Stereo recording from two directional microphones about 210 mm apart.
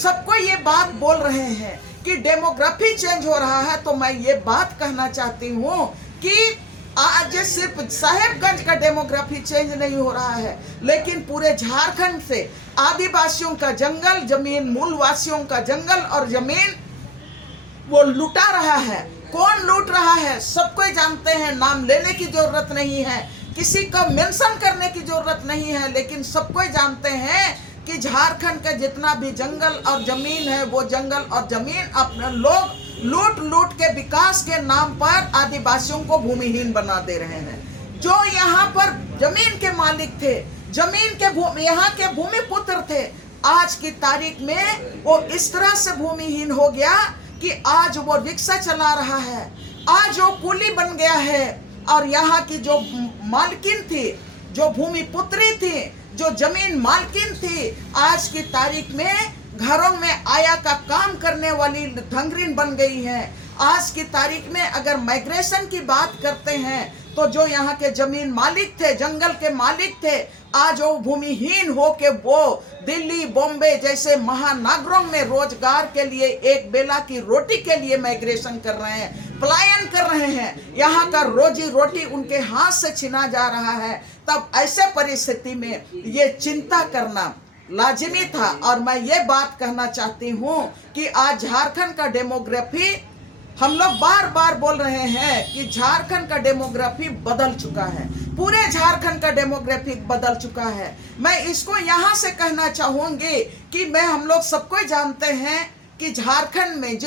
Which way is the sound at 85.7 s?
20° left (ahead or behind).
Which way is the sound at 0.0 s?
20° left (ahead or behind).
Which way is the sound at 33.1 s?
20° left (ahead or behind).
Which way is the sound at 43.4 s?
15° left (ahead or behind).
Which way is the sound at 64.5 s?
15° left (ahead or behind).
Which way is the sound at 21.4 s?
20° left (ahead or behind).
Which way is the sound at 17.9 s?
20° left (ahead or behind).